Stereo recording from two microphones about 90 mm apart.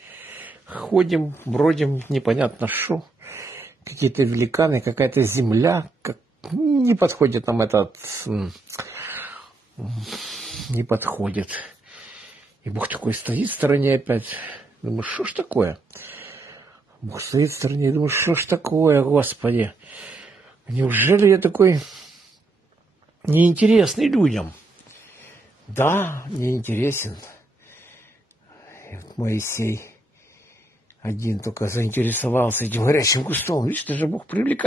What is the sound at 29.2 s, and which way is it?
Speech, 30° left (ahead or behind).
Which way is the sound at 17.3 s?
35° right (ahead or behind).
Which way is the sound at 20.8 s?
20° right (ahead or behind).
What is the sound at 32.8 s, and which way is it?
Speech, 35° left (ahead or behind).